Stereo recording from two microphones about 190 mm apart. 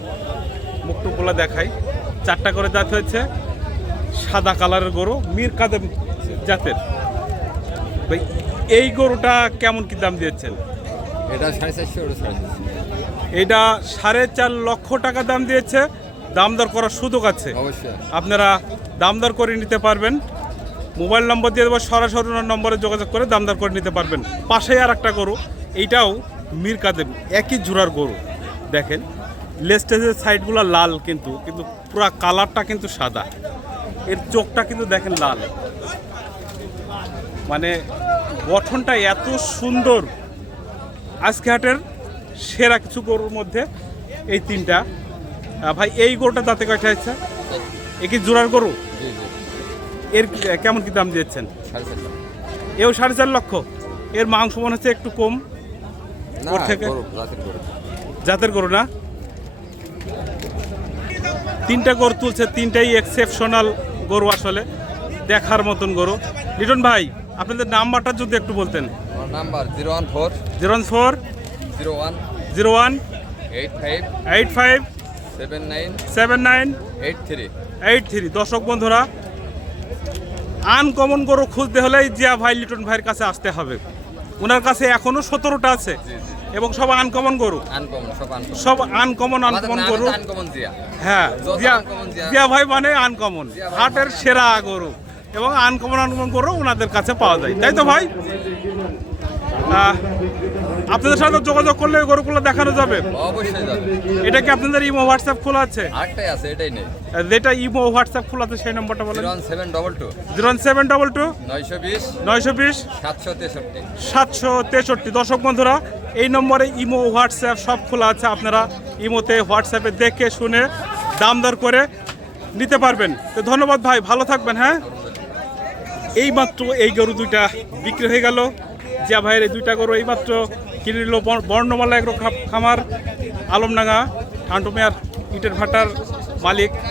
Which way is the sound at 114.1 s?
Centre (ahead or behind).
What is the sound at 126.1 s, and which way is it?
Speech, centre (ahead or behind).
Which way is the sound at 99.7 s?
Centre (ahead or behind).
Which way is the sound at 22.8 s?
Centre (ahead or behind).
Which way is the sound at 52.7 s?
10° left (ahead or behind).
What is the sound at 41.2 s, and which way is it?
A man's voice, 5° left (ahead or behind).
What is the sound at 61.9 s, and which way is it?
A man's voice, centre (ahead or behind).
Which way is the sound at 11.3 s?
45° left (ahead or behind).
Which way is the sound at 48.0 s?
Centre (ahead or behind).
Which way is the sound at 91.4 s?
5° left (ahead or behind).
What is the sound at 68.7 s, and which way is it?
Speech, centre (ahead or behind).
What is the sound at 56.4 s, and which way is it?
A man's voice, 15° right (ahead or behind).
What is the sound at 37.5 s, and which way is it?
A man's voice, 5° left (ahead or behind).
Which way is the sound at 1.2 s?
5° left (ahead or behind).